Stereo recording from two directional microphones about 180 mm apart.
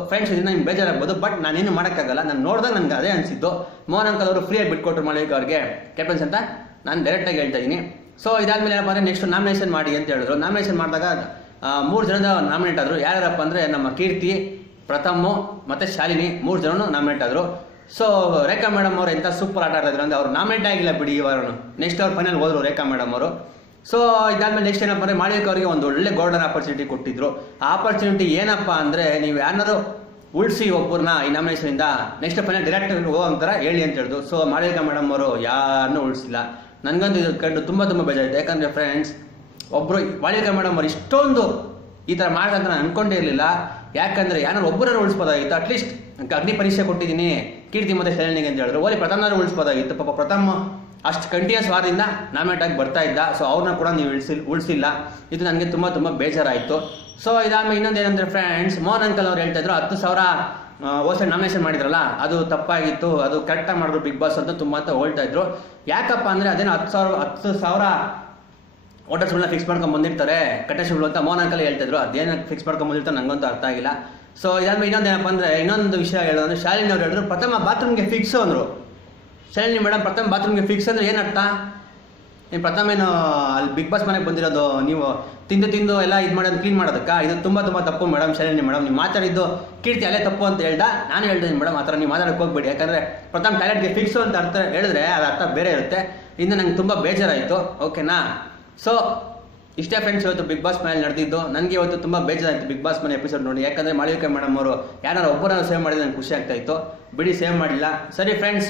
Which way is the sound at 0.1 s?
15° left (ahead or behind).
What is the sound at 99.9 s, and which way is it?
A man's voice, 15° left (ahead or behind).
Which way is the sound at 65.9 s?
15° left (ahead or behind).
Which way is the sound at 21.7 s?
15° left (ahead or behind).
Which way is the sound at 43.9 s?
15° left (ahead or behind).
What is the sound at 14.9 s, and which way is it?
A man's voice, 15° left (ahead or behind).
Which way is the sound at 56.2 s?
15° left (ahead or behind).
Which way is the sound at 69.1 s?
15° left (ahead or behind).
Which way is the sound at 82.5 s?
15° left (ahead or behind).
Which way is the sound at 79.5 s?
10° left (ahead or behind).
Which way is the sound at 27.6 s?
15° left (ahead or behind).